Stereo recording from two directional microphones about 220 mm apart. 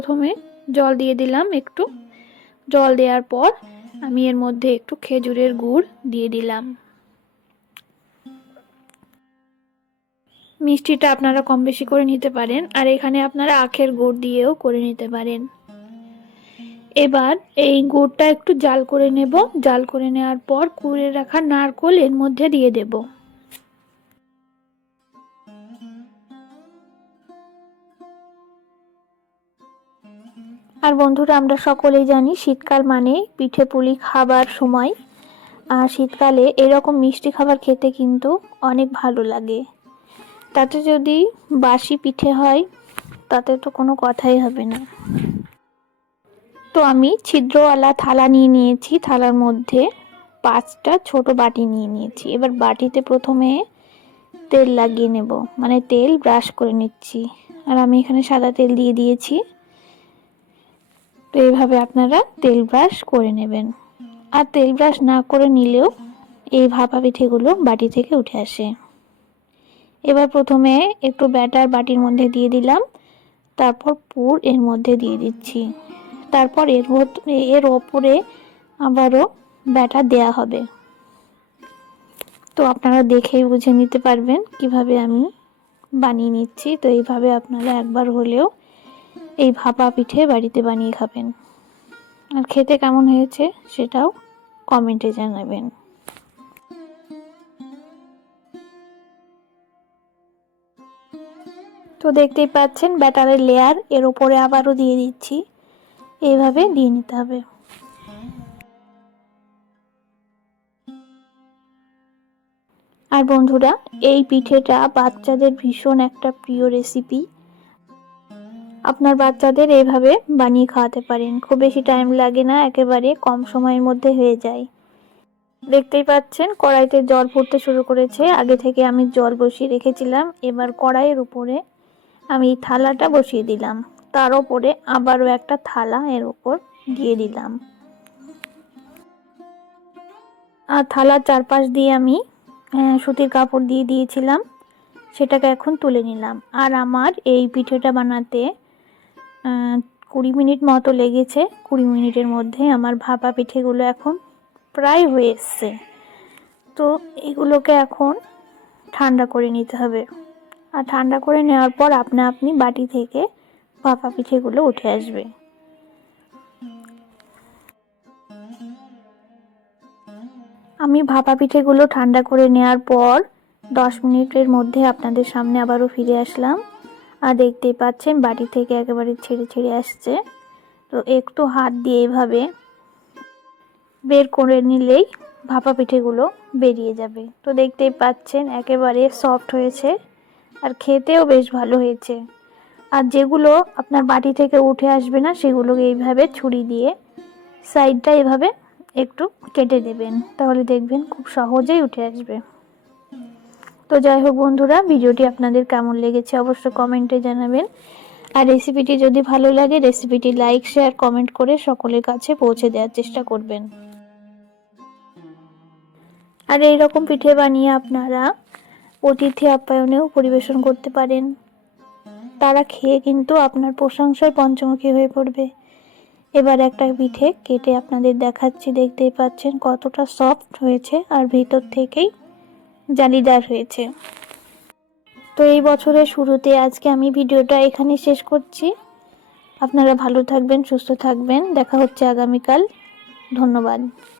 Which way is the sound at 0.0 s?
30° left (ahead or behind).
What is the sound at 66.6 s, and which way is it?
Speech, 35° left (ahead or behind).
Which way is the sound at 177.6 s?
20° left (ahead or behind).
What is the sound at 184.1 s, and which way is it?
A woman's voice, 25° left (ahead or behind).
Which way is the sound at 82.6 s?
40° left (ahead or behind).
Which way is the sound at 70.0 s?
35° left (ahead or behind).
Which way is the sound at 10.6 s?
35° left (ahead or behind).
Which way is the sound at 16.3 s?
30° left (ahead or behind).